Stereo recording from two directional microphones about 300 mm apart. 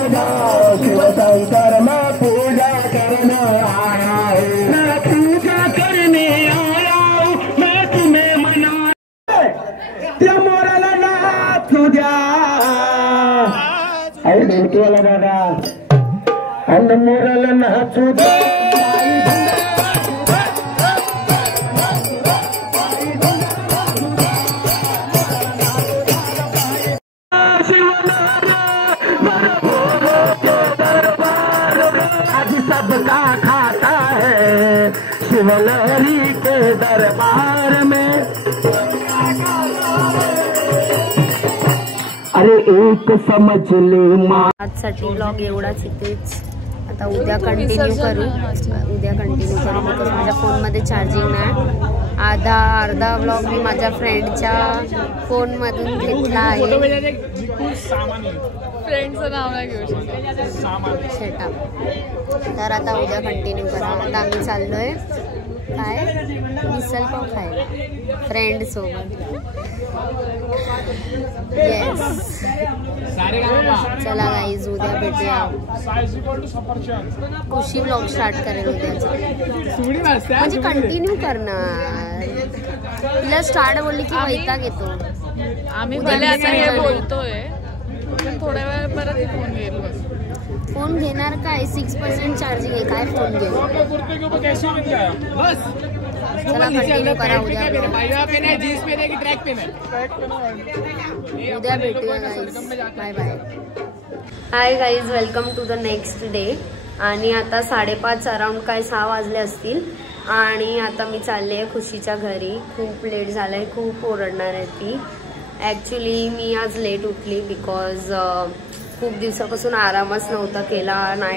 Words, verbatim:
शिवशंकर मैं पूजा करने आया हूँ, मैं पूजा करने आया हूँ, मैं तुम्हें मना त्या मोराला नाचू द्या आई ढोलकीवाला दादा आणि मोराला नाचू द्या सबका खाता है शिवलहरी के दरबार में। अरे एक समझ ले आजसाठी व्लॉग एवढाच इथेच, आता उद्या कंटिन्यू करू उद्या कंटिन्यू करू बिकॉज माझ्या फोनमध्ये चार्जिंग नाही। आधा अर्धा व्लॉग मी माझ्या फ्रेंडच्या फोनमधून घेतला आहे। फ्रेंडचं नाव नाही घेऊ शकत। तर आता उद्या कंटिन्यू करा। आता आम्ही चाललोय काय मिसल पाव खायला फ्रेंड सोबत। येस चला गाईज उद्या भेटूया। खुशी व्लॉग स्टार्ट करेल उद्याचा, म्हणजे कंटिन्यू करणार। तिला स्टार्ट बोलली की वैताग येतो। आम्ही भले आता हे बोलतोय पण थोड्या वेळ परत फोन घेईल। फोन घेणार काय सिक्स पर्सेंट चार्जिंग आहे, काय फोन घेऊ। चला कंटिन्यू करा उद्या उद्या भेटूया guys. Bye bye. Hi guys welcome to the next day. आणि आता साडेपाच अराउंड काय सहा वाजले असतील आणि आता मी चालले आहे खुशीच्या घरी। खूप लेट झालाय, खूप ओरडणार आहे ती। ॲक्च्युली मी आज लेट उठली बिकॉज खूप दिवसापासून आरामच नव्हता केला। नाईट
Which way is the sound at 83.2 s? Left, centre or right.
Centre.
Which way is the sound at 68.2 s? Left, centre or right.
Centre.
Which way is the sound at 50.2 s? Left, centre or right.
Centre.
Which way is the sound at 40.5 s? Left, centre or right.
Centre.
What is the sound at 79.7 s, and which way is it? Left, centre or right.
Speech, left.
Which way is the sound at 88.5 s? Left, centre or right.
Centre.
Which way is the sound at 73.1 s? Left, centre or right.
Left.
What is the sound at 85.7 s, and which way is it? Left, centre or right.
Speech, centre.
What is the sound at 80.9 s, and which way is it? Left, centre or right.
Speech, centre.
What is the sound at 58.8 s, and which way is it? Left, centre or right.
A woman's voice, centre.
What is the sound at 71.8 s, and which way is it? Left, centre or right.
Speech, centre.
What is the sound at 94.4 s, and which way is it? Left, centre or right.
A woman's voice, centre.